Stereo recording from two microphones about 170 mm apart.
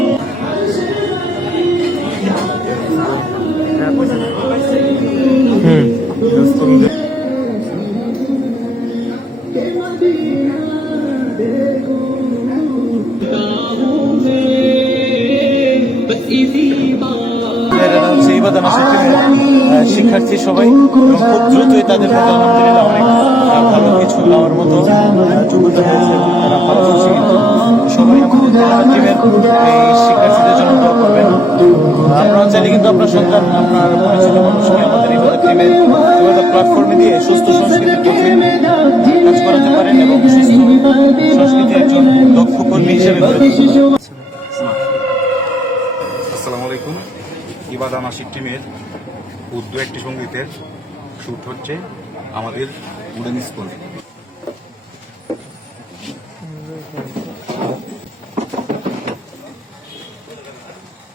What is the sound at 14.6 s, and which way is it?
Music, 45° right (ahead or behind).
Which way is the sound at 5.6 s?
Centre (ahead or behind).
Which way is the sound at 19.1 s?
20° right (ahead or behind).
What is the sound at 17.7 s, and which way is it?
Music, centre (ahead or behind).